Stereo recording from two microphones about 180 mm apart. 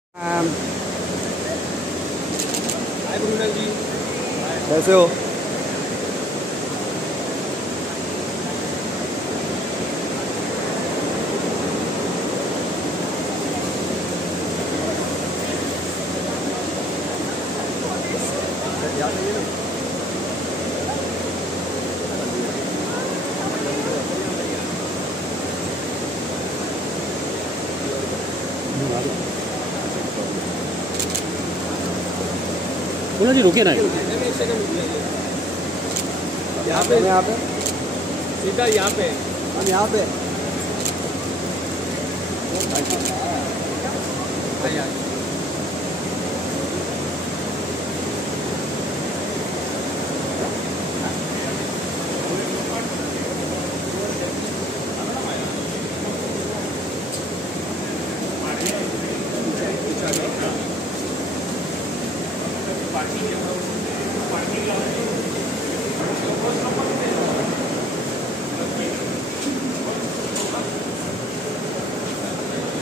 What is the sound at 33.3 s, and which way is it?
Speech, 20° right (ahead or behind).